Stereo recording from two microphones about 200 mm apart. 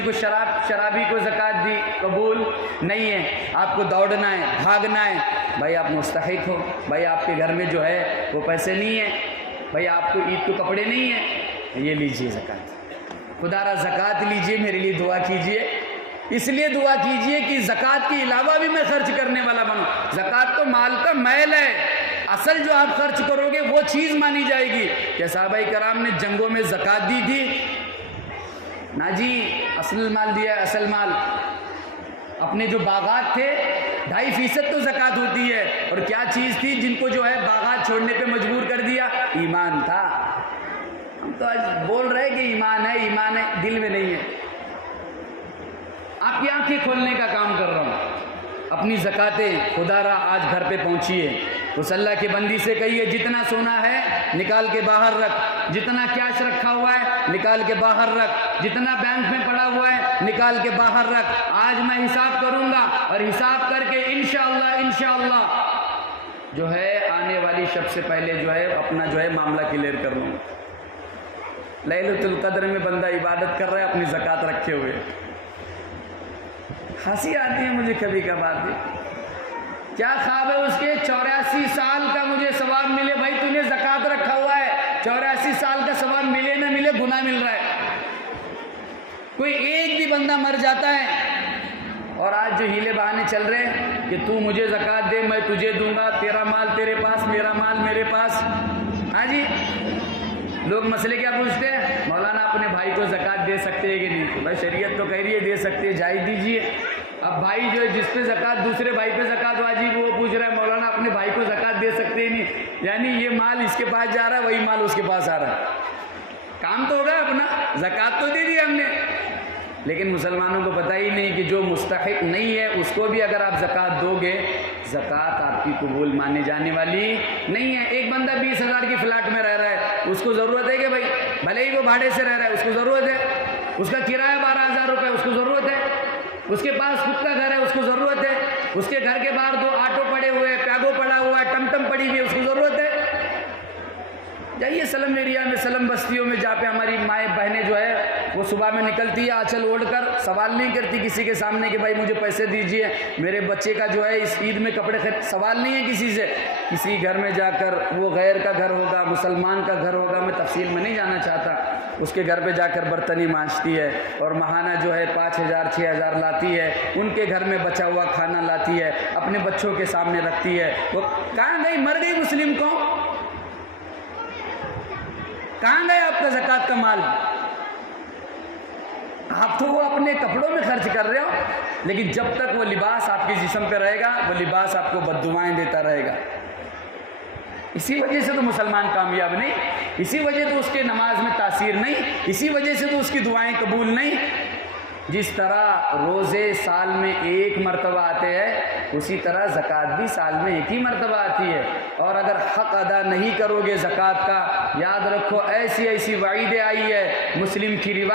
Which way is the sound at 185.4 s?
60° right (ahead or behind).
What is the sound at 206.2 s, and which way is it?
A man's voice, 55° right (ahead or behind).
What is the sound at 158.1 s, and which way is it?
A man's voice, 60° right (ahead or behind).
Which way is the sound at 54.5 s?
65° right (ahead or behind).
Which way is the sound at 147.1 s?
60° right (ahead or behind).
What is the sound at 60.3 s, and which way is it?
A man's voice, 65° right (ahead or behind).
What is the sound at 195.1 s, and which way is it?
A man's voice, 60° right (ahead or behind).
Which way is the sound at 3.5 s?
60° right (ahead or behind).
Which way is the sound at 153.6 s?
60° right (ahead or behind).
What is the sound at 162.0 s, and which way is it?
A man's voice, 70° right (ahead or behind).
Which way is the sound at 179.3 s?
60° right (ahead or behind).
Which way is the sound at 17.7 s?
60° right (ahead or behind).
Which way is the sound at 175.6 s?
65° right (ahead or behind).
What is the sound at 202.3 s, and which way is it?
A man's voice, 60° right (ahead or behind).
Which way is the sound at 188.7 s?
65° right (ahead or behind).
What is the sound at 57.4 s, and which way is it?
A man's voice, 65° right (ahead or behind).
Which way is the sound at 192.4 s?
60° right (ahead or behind).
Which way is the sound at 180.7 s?
70° right (ahead or behind).